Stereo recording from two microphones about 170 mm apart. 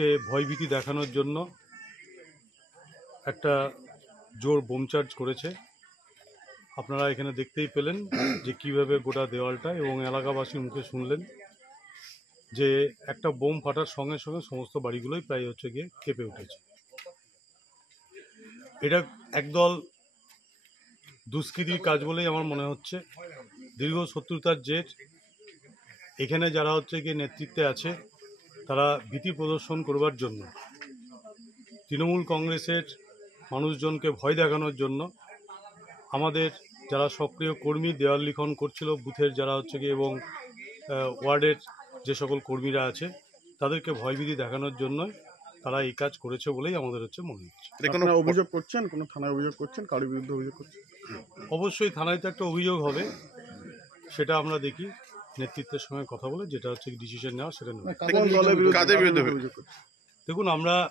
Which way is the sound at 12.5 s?
30° left (ahead or behind).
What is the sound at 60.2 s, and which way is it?
Speech, 40° left (ahead or behind).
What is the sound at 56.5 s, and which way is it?
Speech, 30° left (ahead or behind).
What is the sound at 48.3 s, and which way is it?
Speech, 50° right (ahead or behind).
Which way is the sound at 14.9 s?
35° left (ahead or behind).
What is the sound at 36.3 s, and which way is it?
Speech, 25° left (ahead or behind).